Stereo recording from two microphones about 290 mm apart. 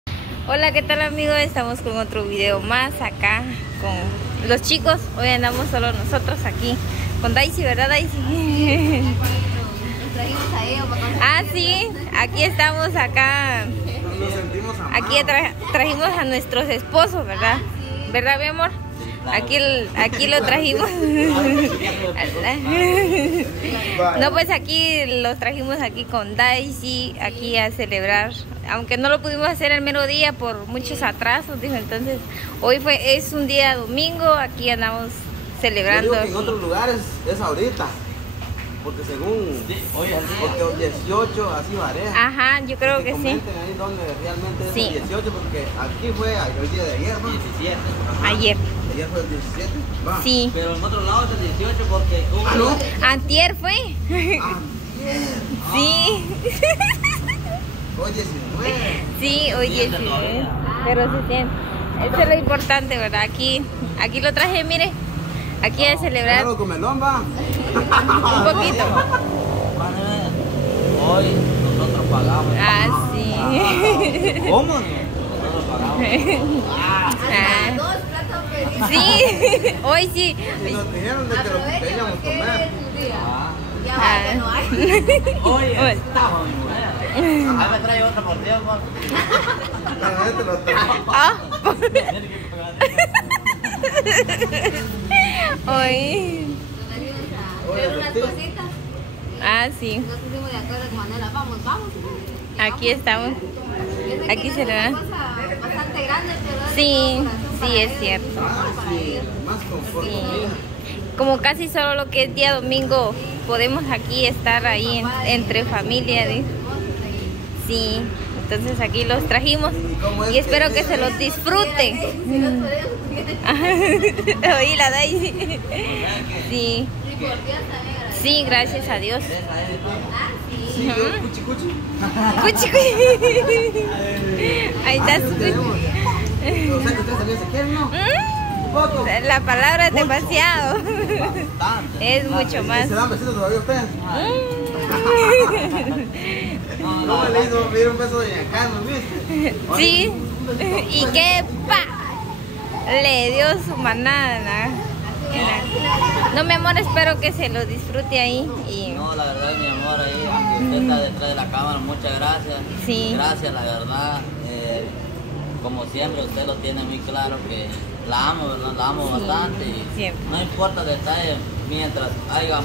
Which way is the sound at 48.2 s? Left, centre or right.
Centre.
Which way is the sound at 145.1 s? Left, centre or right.
Centre.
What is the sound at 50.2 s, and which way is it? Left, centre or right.
A woman's voice, centre.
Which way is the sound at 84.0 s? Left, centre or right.
Centre.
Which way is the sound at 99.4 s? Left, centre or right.
Centre.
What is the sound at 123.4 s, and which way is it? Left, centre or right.
A woman's voice, centre.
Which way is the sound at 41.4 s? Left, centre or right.
Centre.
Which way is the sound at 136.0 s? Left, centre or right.
Centre.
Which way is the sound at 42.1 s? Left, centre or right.
Centre.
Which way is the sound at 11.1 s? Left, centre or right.
Centre.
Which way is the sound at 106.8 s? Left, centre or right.
Centre.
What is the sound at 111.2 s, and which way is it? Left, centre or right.
Speech, centre.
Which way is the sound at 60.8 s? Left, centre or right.
Centre.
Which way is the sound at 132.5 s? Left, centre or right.
Centre.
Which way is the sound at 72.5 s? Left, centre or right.
Centre.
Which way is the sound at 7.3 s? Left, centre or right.
Centre.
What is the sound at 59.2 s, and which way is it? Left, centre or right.
A woman's voice, centre.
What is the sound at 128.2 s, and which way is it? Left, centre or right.
Speech, centre.